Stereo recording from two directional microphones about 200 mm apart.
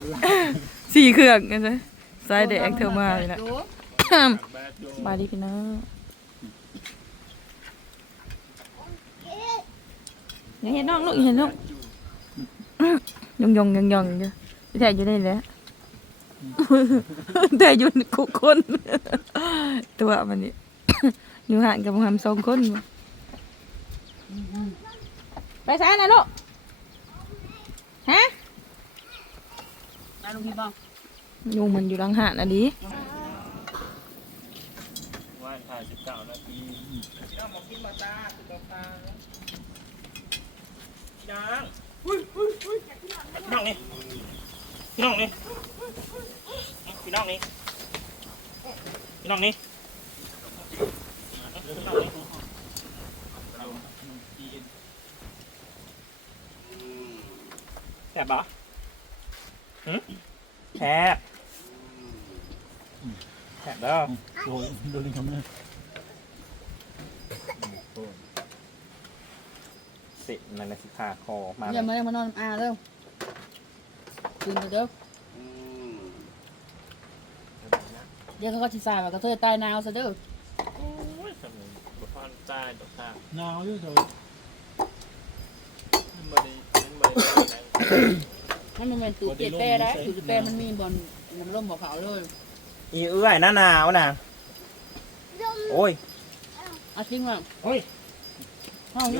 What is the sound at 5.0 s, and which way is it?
Speech, 20° left (ahead or behind).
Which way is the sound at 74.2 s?
45° left (ahead or behind).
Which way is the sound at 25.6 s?
25° left (ahead or behind).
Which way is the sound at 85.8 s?
50° left (ahead or behind).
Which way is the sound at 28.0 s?
25° left (ahead or behind).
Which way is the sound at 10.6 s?
35° left (ahead or behind).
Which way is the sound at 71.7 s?
20° left (ahead or behind).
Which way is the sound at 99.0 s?
25° left (ahead or behind).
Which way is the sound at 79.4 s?
30° left (ahead or behind).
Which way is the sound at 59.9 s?
25° left (ahead or behind).